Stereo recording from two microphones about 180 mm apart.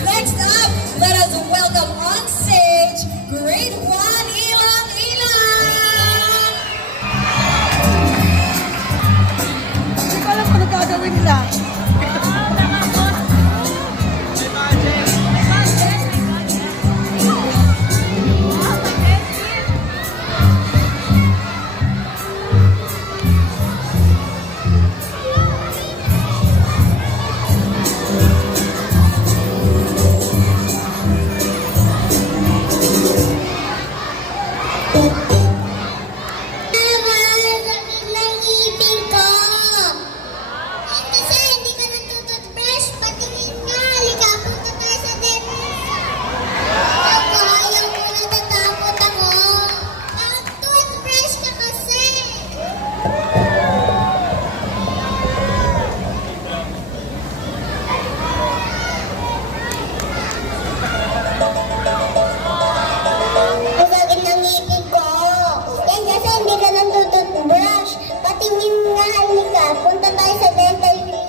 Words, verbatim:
Next up, let us welcome on stage Grade one Ilang Ilang! Hindi ko alam kung nagkagawin nila.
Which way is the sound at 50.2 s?
40° right (ahead or behind).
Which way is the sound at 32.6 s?
35° right (ahead or behind).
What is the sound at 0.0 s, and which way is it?
Music, 50° right (ahead or behind).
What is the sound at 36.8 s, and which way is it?
Music, 30° right (ahead or behind).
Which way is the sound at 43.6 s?
40° right (ahead or behind).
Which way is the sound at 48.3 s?
40° right (ahead or behind).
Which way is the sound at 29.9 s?
35° right (ahead or behind).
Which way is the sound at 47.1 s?
40° right (ahead or behind).